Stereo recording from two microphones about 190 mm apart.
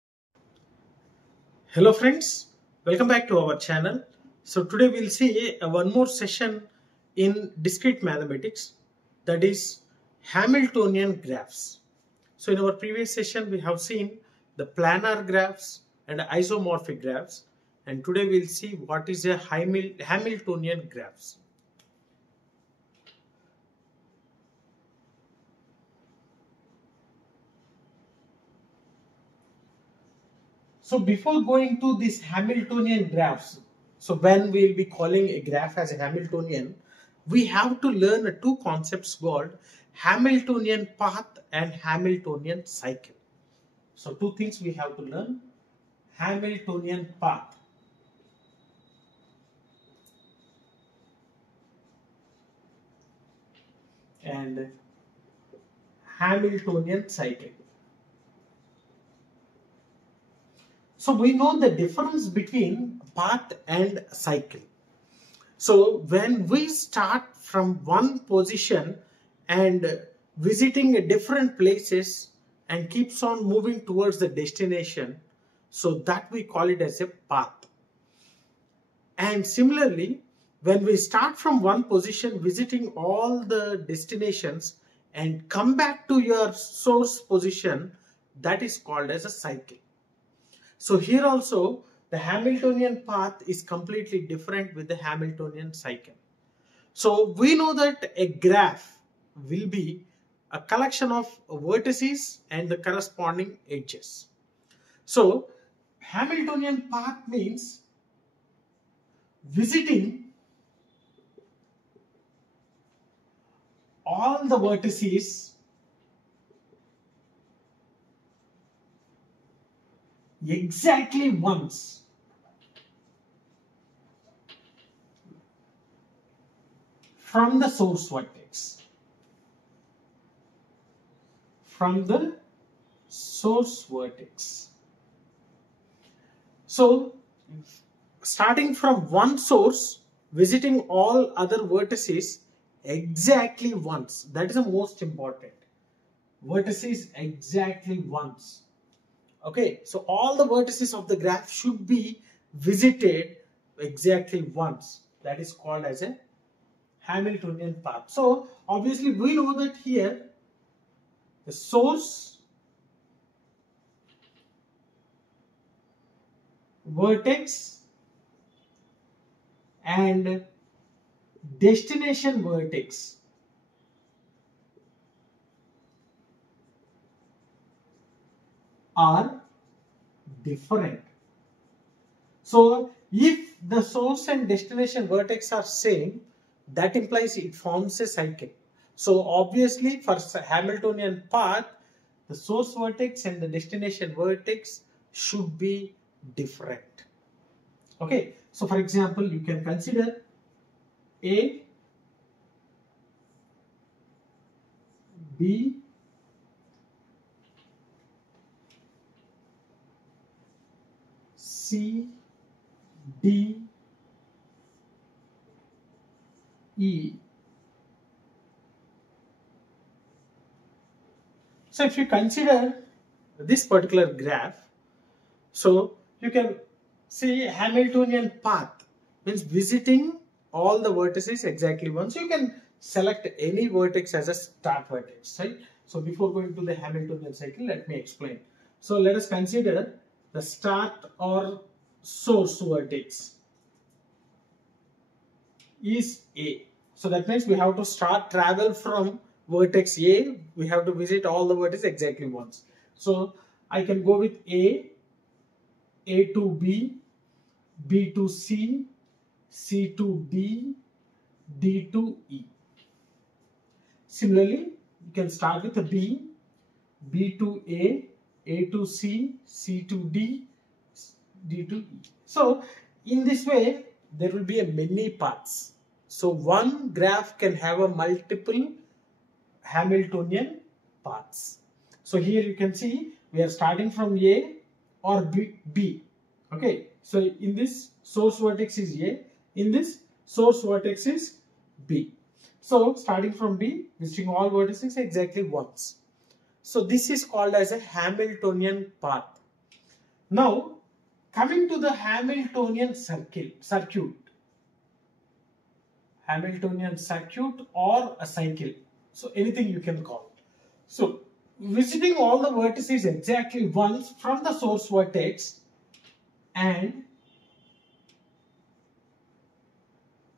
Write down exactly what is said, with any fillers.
Hello friends, welcome back to our channel. So today we'll see a, one more session in discrete mathematics, that is Hamiltonian graphs. So in our previous session we have seen the planar graphs and isomorphic graphs, and today we'll see what is a Hamiltonian graphs. So before going to this Hamiltonian graphs, so when we will be calling a graph as a Hamiltonian, we have to learn two concepts called Hamiltonian path and Hamiltonian cycle. So two things we have to learn: Hamiltonian path and Hamiltonian cycle. So we know the difference between path and cycle. So when we start from one position and visiting different places and keeps on moving towards the destination, so that we call it as a path. And similarly, when we start from one position visiting all the destinations and come back to your source position, that is called as a cycle. So here also the Hamiltonian path is completely different with the Hamiltonian cycle. So we know that a graph will be a collection of vertices and the corresponding edges. So Hamiltonian path means visiting all the vertices exactly once. From the source vertex. From the source vertex. So, starting from one source, visiting all other vertices exactly once. That is the most important. Vertices exactly once. Okay, so all the vertices of the graph should be visited exactly once. That is called as a Hamiltonian path. So obviously we know that here the source vertex and destination vertex. Are different. So if the source and destination vertex are same, that implies it forms a cycle. So obviously for Hamiltonian path, the source vertex and the destination vertex should be different. Okay, so for example, you can consider A, B, C, D, E. So if you consider this particular graph, so you can see Hamiltonian path means visiting all the vertices exactly once. You can select any vertex as a start vertex, right? So before going to the Hamiltonian cycle, let me explain. So let us consider the start or source vertex is A. So that means we have to start travel from vertex A. We have to visit all the vertices exactly once. So I can go with A, A to B, B to C, C to D, D to E. Similarly, you can start with a B, B to A, A to C, C to D, D to E. So in this way, there will be a many paths. So one graph can have a multiple Hamiltonian paths. So here you can see we are starting from A or B. B. Okay. So in this source vertex is A. In this source vertex is B. So starting from B, visiting all vertices exactly once. So this is called as a Hamiltonian path. Now coming to the Hamiltonian circuit, circuit, Hamiltonian circuit or a cycle. So anything you can call. So visiting all the vertices exactly once from the source vertex and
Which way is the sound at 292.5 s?
10° right (ahead or behind).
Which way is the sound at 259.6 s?
5° right (ahead or behind).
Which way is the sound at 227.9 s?
5° right (ahead or behind).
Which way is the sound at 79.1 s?
10° right (ahead or behind).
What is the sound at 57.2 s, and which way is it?
A woman's voice, 15° right (ahead or behind).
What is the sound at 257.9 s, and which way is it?
Speech, 5° right (ahead or behind).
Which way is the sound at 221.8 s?
5° right (ahead or behind).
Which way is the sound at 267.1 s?
5° right (ahead or behind).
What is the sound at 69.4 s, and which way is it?
Speech, 10° right (ahead or behind).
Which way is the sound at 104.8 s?
Centre (ahead or behind).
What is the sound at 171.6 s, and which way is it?
Speech, 5° left (ahead or behind).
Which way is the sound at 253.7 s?
10° right (ahead or behind).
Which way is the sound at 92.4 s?
15° right (ahead or behind).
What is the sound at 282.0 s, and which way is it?
Speech, 10° right (ahead or behind).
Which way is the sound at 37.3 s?
5° right (ahead or behind).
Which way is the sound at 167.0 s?
5° right (ahead or behind).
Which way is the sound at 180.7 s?
15° left (ahead or behind).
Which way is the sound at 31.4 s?
5° left (ahead or behind).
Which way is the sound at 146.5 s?
5° left (ahead or behind).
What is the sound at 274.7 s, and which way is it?
Speech, 20° right (ahead or behind).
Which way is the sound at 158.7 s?
10° right (ahead or behind).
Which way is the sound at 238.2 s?
10° right (ahead or behind).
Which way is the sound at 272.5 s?
15° right (ahead or behind).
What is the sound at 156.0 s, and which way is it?
Speech, 20° right (ahead or behind).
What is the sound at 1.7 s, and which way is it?
Speech, 5° left (ahead or behind).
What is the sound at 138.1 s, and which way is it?
Speech, 15° right (ahead or behind).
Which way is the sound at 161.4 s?
10° right (ahead or behind).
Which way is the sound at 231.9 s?
5° left (ahead or behind).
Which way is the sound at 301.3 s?
15° right (ahead or behind).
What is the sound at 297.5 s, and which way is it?
Speech, 15° right (ahead or behind).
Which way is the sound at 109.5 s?
10° right (ahead or behind).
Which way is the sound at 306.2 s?
10° right (ahead or behind).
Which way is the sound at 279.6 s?
10° right (ahead or behind).